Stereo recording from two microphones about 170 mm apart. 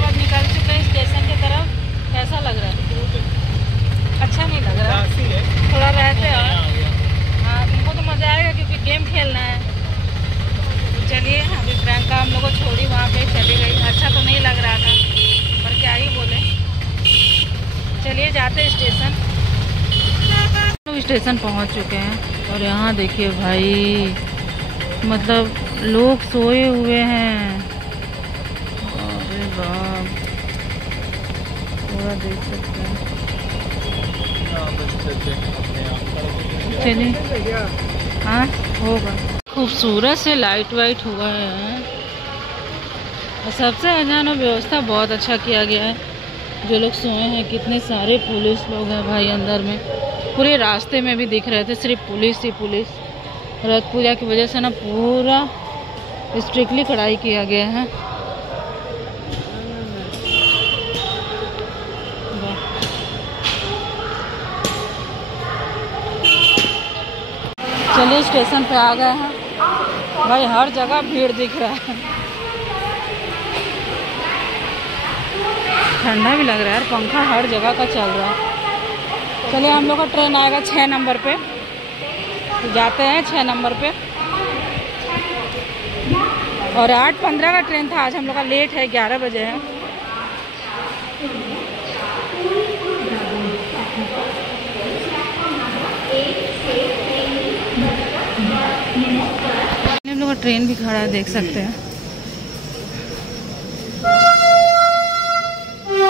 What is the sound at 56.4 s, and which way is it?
Speech, 25° left (ahead or behind).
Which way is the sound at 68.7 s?
25° left (ahead or behind).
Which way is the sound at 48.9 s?
30° left (ahead or behind).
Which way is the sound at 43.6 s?
35° left (ahead or behind).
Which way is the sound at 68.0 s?
5° left (ahead or behind).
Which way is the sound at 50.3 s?
15° left (ahead or behind).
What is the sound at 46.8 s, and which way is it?
A woman's voice, 60° left (ahead or behind).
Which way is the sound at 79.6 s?
20° left (ahead or behind).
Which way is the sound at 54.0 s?
5° left (ahead or behind).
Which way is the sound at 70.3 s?
5° left (ahead or behind).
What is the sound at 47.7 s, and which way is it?
Speech, 45° left (ahead or behind).